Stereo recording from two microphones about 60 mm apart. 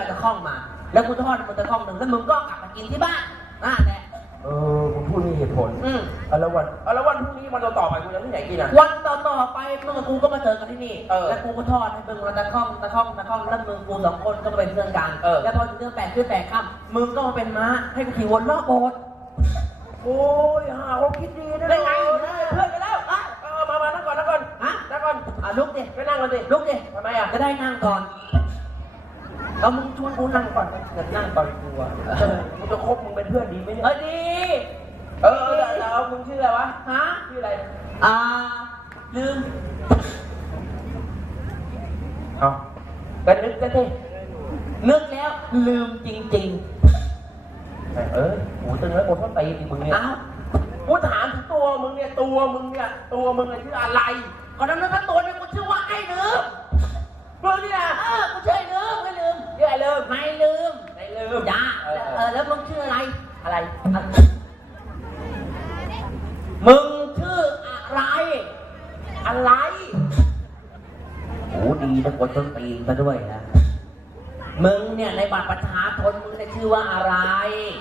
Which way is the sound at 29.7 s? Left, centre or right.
Centre.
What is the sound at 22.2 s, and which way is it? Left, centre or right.
Music, left.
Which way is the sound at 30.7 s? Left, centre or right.
Left.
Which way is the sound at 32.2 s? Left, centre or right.
Left.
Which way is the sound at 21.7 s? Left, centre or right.
Left.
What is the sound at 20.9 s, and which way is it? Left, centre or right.
Music, left.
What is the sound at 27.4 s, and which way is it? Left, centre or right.
Music, left.